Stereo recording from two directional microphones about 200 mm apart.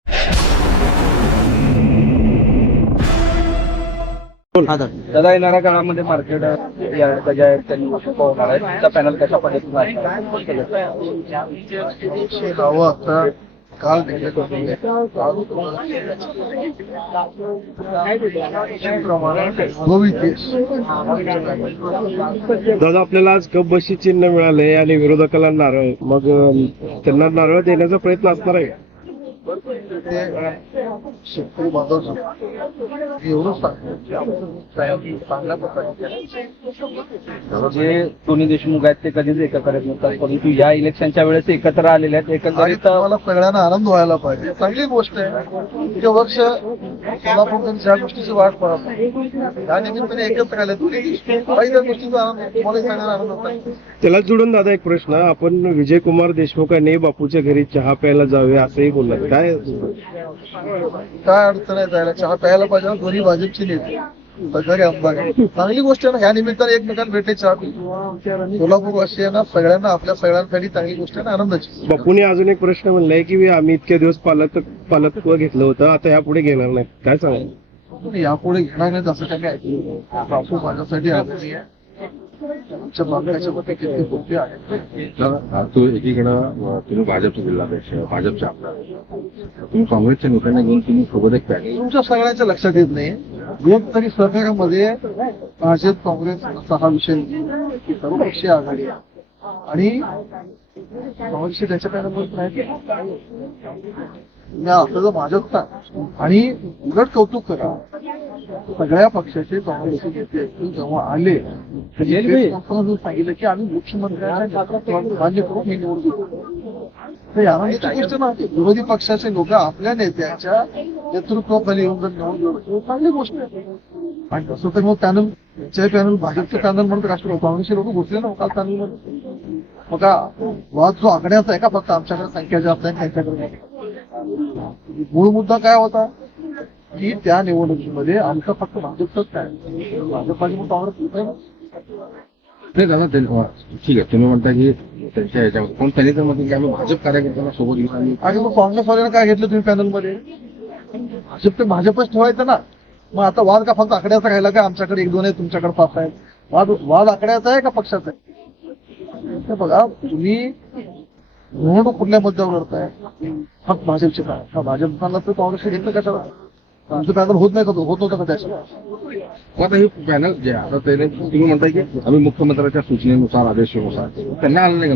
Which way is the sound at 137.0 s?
5° right (ahead or behind).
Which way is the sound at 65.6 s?
5° right (ahead or behind).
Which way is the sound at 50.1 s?
5° right (ahead or behind).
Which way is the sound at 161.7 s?
5° right (ahead or behind).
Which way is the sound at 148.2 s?
5° right (ahead or behind).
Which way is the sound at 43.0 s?
5° right (ahead or behind).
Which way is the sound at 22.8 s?
45° right (ahead or behind).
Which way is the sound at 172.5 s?
45° right (ahead or behind).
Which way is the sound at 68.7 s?
Centre (ahead or behind).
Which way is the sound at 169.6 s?
50° right (ahead or behind).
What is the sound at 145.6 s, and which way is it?
A man's voice, 45° right (ahead or behind).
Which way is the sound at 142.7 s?
45° right (ahead or behind).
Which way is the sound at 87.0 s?
45° right (ahead or behind).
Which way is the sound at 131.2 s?
5° right (ahead or behind).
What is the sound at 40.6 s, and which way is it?
Speech, 20° left (ahead or behind).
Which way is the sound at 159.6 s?
5° right (ahead or behind).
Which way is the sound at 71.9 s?
50° right (ahead or behind).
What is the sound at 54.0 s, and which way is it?
Speech, 50° right (ahead or behind).